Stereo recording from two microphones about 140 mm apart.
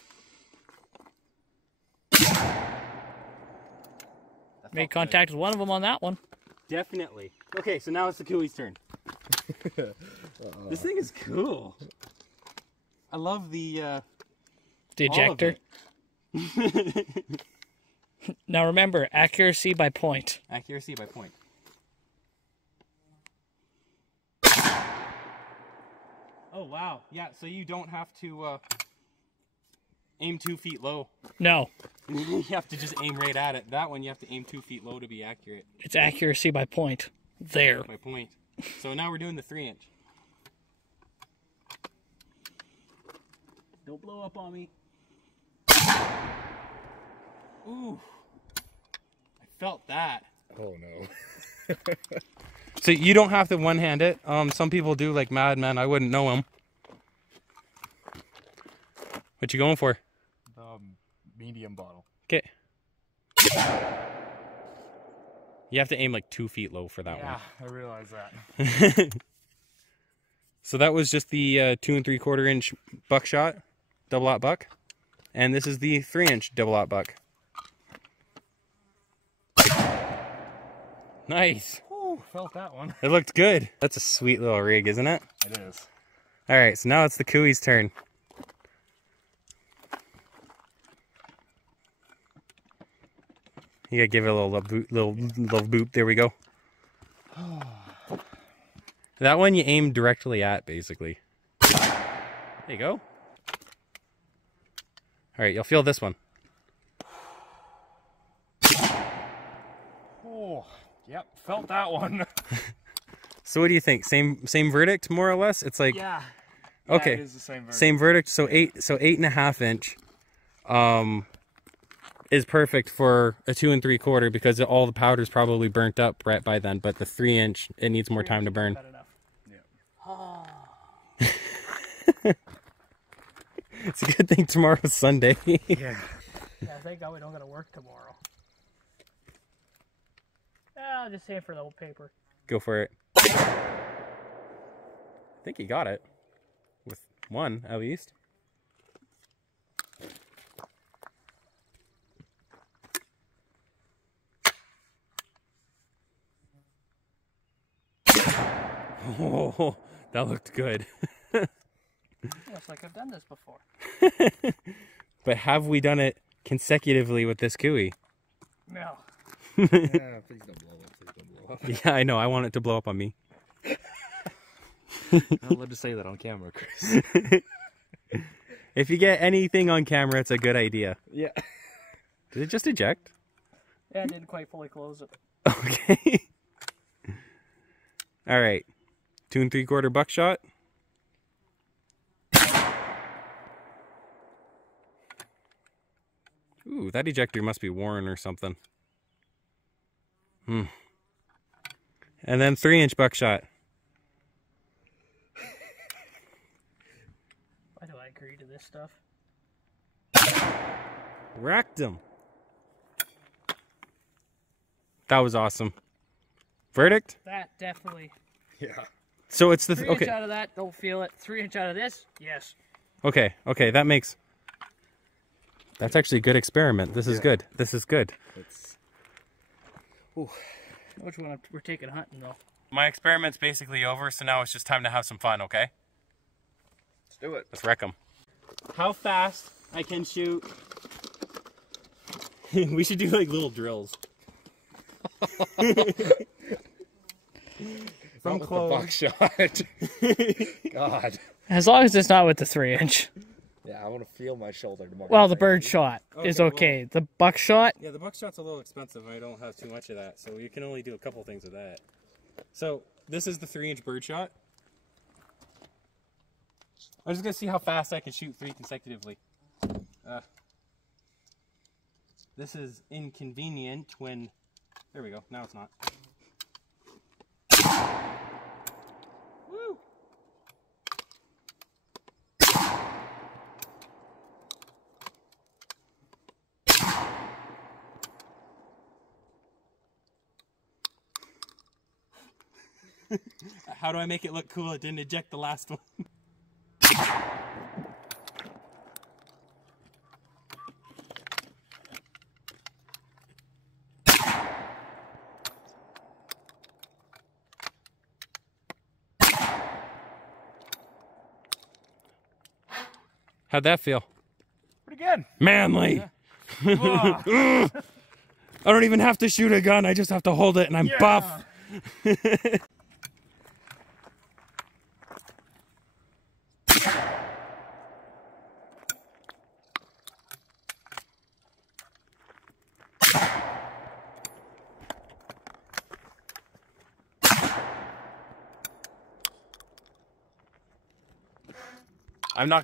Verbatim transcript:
Made contact good. with one of them on that one. Definitely. Okay, so now it's the Cooey's turn. uh, this thing is cool. I love the... Uh, the ejector. Now remember, accuracy by point. Accuracy by point. Oh, wow. Yeah, so you don't have to uh, aim two feet low. No. You have to just aim right at it. That one, you have to aim two feet low to be accurate. It's accuracy by point. There. By point. So now we're doing the three inch. Don't blow up on me. Ooh. I felt that. Oh, no. So you don't have to one-hand it. Um, some people do, like Madman. I wouldn't know him. What you going for? Um, medium bottle. Okay. You have to aim like two feet low for that yeah, one. Yeah, I realize that. So that was just the uh, two and three quarter inch buckshot, double aught buck, and this is the three inch double aught buck. Nice. Ooh, felt that one. It looked good. That's a sweet little rig, isn't it? It is. All right, so now it's the Cooey's turn. You gotta give it a little love boot, little love boop. There we go. That one you aim directly at, basically. There you go. All right, you'll feel this one. Oh, yep, felt that one. So what do you think? Same same verdict, more or less? It's like yeah. Okay. Yeah, it is the same verdict. Same verdict. So eight so eight and a half inch. Um. is perfect for a two and three quarter because all the powder's probably burnt up right by then, but the three inch, it needs more time to burn. Yeah. Oh. It's a good thing tomorrow's Sunday. Yeah. Yeah, thank God we don't gotta work tomorrow. I'll just say it for the old paper. Go for it. I think he got it. With one, at least. Oh, that looked good. It's like I've done this before. But have we done it consecutively with this Cooey? No. Yeah, please don't blow up. Please don't blow up. Yeah, I know. I want it to blow up on me. I'm not allowed to say that on camera, Chris. If you get anything on camera, it's a good idea. Yeah. Did it just eject? Yeah, I didn't quite fully close it. Okay. All right. Two and three quarter buckshot. Ooh, that ejector must be worn or something. Hmm. And then three inch buckshot. Why do I agree to this stuff? Wrecked him. That was awesome. Verdict? That definitely. Yeah. So it's the th three okay. inch out of that, don't feel it. Three inch out of this, yes. Okay. Okay, that makes. That's actually a good experiment. This is yeah. good. This is good. It's... Ooh. Which one we're taking hunting though? My experiment's basically over, so now it's just time to have some fun. Okay. Let's do it. Let's wreck them. How fast I can shoot? We should do like little drills. From close. The buckshot. God. As long as it's not with the three inch. Yeah, I want to feel my shoulder tomorrow. Well, the bird shot okay, is okay. Well, the buckshot? Yeah, the buckshot's a little expensive. I don't have too much of that, so you can only do a couple things with that. So this is the three inch bird shot. I'm just gonna see how fast I can shoot three consecutively. Uh, this is inconvenient when. There we go. Now it's not. Woo! How do I make it look cool? It didn't eject the last one. How'd that feel? Pretty good. Manly. Yeah. I don't even have to shoot a gun. I just have to hold it and I'm yeah. buff. I'm not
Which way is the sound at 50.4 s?
80° right.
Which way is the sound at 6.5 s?
5° right (ahead or behind).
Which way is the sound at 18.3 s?
50° left (ahead or behind).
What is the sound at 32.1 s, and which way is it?
Speech, centre (ahead or behind).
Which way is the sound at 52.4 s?
10° left (ahead or behind).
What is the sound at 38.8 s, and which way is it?
Speech, 35° left (ahead or behind).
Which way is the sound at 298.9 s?
Centre (ahead or behind).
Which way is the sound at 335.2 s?
20° right (ahead or behind).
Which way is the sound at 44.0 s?
20° left (ahead or behind).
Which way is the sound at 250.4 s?
90° right.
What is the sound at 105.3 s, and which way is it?
Speech, 30° left (ahead or behind).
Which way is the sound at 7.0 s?
10° right (ahead or behind).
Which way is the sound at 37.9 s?
30° left (ahead or behind).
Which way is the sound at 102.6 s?
35° left (ahead or behind).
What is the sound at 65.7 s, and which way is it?
Speech, 50° left (ahead or behind).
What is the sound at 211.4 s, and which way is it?
A man's voice, 20° right (ahead or behind).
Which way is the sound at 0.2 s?
35° left (ahead or behind).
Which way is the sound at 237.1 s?
10° left (ahead or behind).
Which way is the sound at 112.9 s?
20° left (ahead or behind).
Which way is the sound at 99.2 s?
35° left (ahead or behind).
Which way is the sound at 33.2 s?
30° left (ahead or behind).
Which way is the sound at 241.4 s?
Centre (ahead or behind).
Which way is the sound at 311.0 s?
5° left (ahead or behind).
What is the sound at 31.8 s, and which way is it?
Speech, 20° left (ahead or behind).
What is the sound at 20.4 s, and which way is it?
Speech, 25° left (ahead or behind).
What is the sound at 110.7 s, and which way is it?
Speech, centre (ahead or behind).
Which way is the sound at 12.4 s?
20° left (ahead or behind).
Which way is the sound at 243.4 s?
35° left (ahead or behind).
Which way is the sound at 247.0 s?
40° left (ahead or behind).